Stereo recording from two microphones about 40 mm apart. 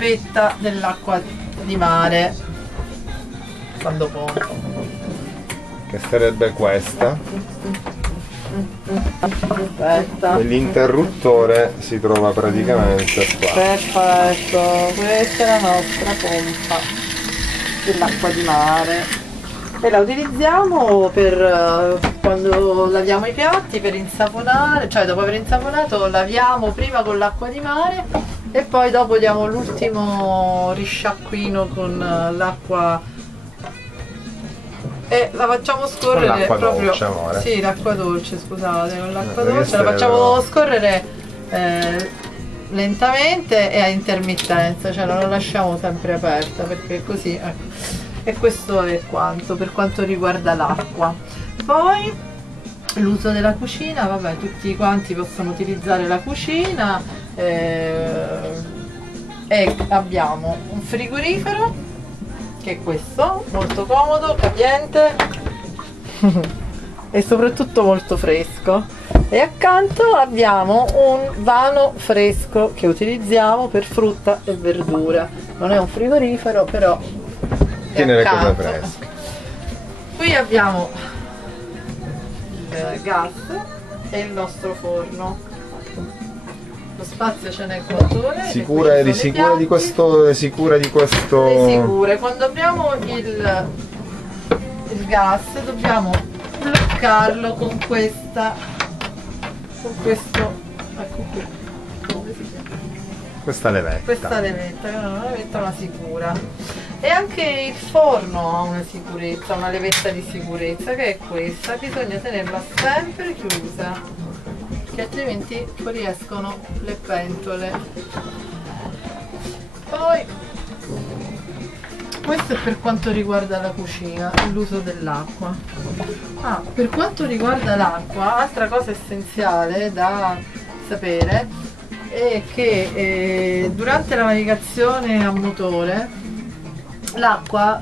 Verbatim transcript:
Petta dell'acqua di mare quando pompo, che sarebbe questa. Aspetta. E l'interruttore si trova praticamente qua. Perfetto, questa è la nostra pompa dell'acqua di mare e la utilizziamo per uh, quando laviamo i piatti, per insaponare, cioè dopo aver insaponato laviamo prima con l'acqua di mare e poi dopo diamo l'ultimo risciacquino con uh, l'acqua e la facciamo scorrere proprio dolce, amore. Sì, l'acqua dolce, scusate, con l'acqua dolce la facciamo lo... scorrere eh, lentamente e a intermittenza, cioè non la lasciamo sempre aperta perché così ecco. E questo è quanto per quanto riguarda l'acqua. Poi l'uso della cucina, vabbè, tutti quanti possono utilizzare la cucina eh, e abbiamo un frigorifero che è questo, molto comodo, capiente e soprattutto molto fresco, e accanto abbiamo un vano fresco che utilizziamo per frutta e verdura. Non è un frigorifero, però tiene le cose fresche. Qui abbiamo il gas e il nostro forno. Lo spazio ce n'è quanto vuole. Sicura, eri sicura di questo? Sicura di questo? Sicure. Quando apriamo il, il gas dobbiamo bloccarlo con questa, con questo, ecco qui, come si chiama? Questa levetta. Questa levetta, che non è una levetta ma sicura. E anche il forno ha una sicurezza, una levetta di sicurezza che è questa, bisogna tenerla sempre chiusa, che altrimenti fuoriescono le pentole. Poi questo è per quanto riguarda la cucina, l'uso dell'acqua. Ah, per quanto riguarda l'acqua, altra cosa essenziale da sapere è che eh, durante la navigazione a motore l'acqua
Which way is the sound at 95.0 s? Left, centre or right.
Centre.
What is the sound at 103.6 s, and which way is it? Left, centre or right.
A woman's voice, centre.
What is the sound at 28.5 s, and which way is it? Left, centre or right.
A woman's voice, centre.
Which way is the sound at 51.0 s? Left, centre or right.
Centre.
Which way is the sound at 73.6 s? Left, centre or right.
Left.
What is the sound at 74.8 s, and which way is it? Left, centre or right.
Speech, centre.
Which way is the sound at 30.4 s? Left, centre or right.
Centre.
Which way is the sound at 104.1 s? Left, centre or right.
Centre.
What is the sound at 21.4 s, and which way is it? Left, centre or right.
Speech, left.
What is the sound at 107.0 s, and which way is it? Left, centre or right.
A woman's voice, centre.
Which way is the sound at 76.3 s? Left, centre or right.
Left.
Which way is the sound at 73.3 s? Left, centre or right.
Left.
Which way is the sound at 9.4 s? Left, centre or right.
Centre.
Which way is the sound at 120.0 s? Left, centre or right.
Centre.